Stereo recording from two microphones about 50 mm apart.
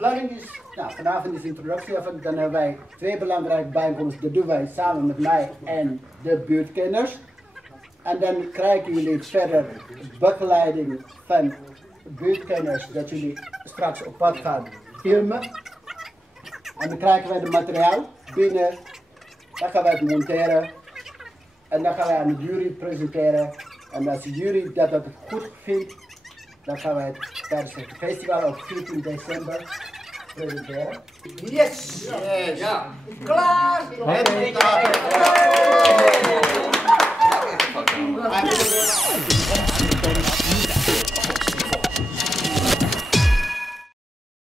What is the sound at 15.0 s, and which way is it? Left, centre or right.
Speech, right.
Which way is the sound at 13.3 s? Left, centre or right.
Centre.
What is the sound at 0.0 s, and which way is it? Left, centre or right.
Speech, right.